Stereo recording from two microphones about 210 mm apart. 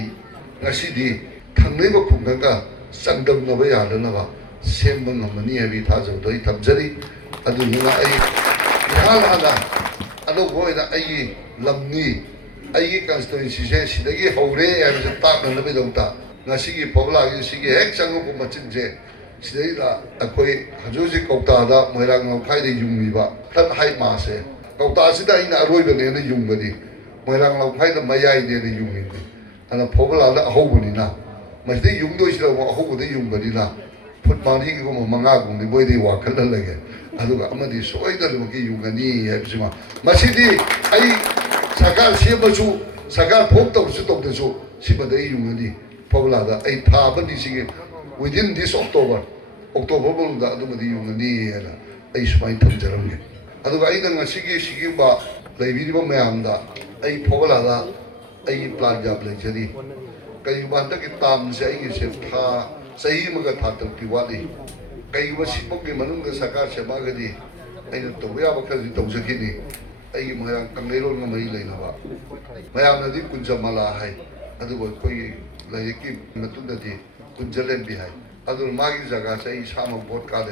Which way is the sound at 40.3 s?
50° right (ahead or behind).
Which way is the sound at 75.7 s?
50° right (ahead or behind).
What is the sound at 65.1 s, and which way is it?
A man's voice, 50° right (ahead or behind).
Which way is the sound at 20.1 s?
50° right (ahead or behind).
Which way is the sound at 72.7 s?
50° right (ahead or behind).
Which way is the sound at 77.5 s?
50° right (ahead or behind).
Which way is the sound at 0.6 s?
50° right (ahead or behind).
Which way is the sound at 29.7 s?
50° right (ahead or behind).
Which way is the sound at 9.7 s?
45° right (ahead or behind).